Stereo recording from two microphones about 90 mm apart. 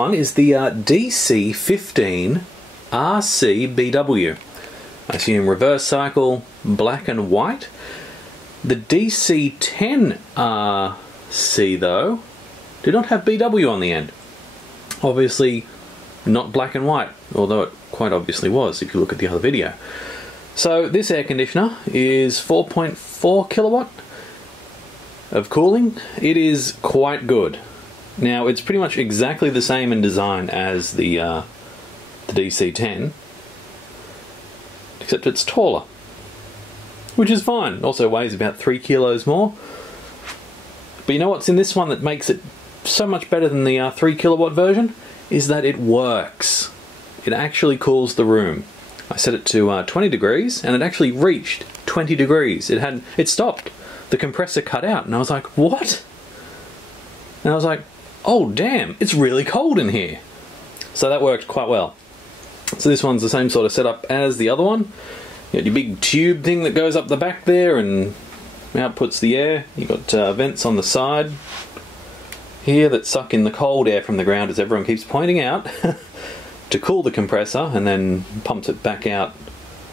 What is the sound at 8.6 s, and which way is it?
Speech, 10° left (ahead or behind).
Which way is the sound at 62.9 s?
15° left (ahead or behind).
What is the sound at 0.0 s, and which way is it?
Speech, 20° right (ahead or behind).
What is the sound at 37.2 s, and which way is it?
Speech, 20° left (ahead or behind).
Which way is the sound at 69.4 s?
45° left (ahead or behind).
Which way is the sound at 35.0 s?
10° left (ahead or behind).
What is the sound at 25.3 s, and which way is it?
Speech, 15° left (ahead or behind).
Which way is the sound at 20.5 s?
10° left (ahead or behind).